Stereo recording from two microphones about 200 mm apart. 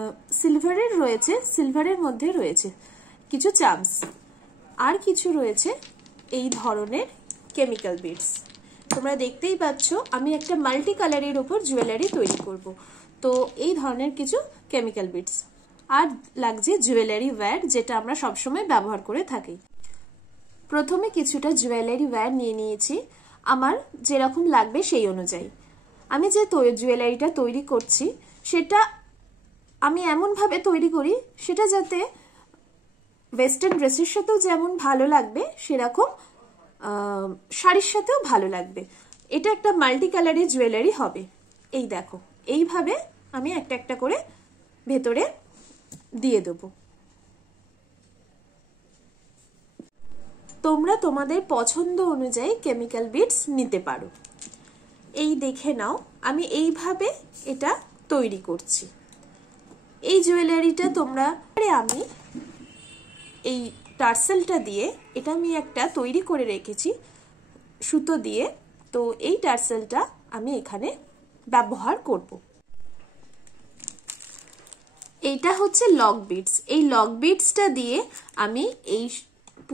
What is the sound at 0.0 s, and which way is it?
A woman's voice, 10° left (ahead or behind).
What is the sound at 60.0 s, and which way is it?
A woman's voice, 5° left (ahead or behind).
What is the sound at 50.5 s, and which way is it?
A woman's voice, 5° left (ahead or behind).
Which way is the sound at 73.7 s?
10° right (ahead or behind).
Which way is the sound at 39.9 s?
5° left (ahead or behind).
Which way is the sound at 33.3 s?
5° left (ahead or behind).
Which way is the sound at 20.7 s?
5° left (ahead or behind).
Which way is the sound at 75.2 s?
5° left (ahead or behind).